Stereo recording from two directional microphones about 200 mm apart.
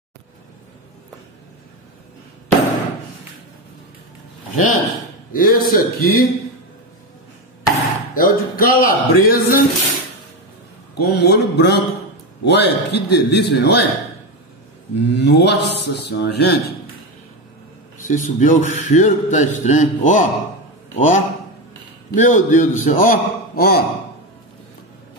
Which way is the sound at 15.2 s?
60° left (ahead or behind).